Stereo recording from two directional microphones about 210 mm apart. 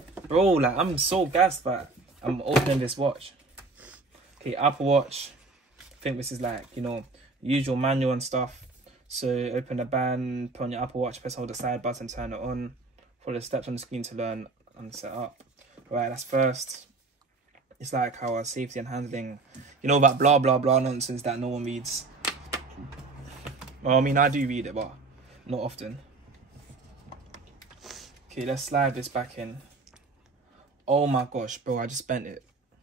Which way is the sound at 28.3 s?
30° right (ahead or behind).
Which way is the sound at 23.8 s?
35° right (ahead or behind).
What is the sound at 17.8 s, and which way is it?
Speech, 35° right (ahead or behind).